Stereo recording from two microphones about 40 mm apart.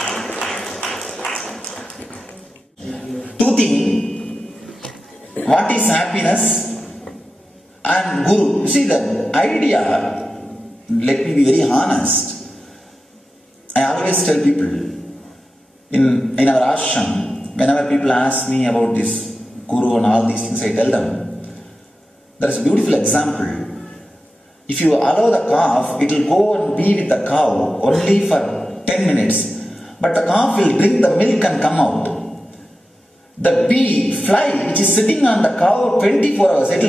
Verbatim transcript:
Two things. What is happiness and guru? See the idea, let me be very honest. I always tell people, in, in our ashram, whenever people ask me about this guru and all these things, I tell them, there is a beautiful example. If you allow the calf, it will go and be with the cow only for ten minutes. But the calf will drink the milk and come out. The bee, fly, which is sitting on the cow twenty-four hours, it will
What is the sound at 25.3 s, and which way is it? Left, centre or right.
A woman's voice, left.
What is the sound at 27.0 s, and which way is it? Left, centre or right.
A woman's voice, left.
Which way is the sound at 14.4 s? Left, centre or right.
Left.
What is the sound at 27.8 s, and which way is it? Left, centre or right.
A man's voice, centre.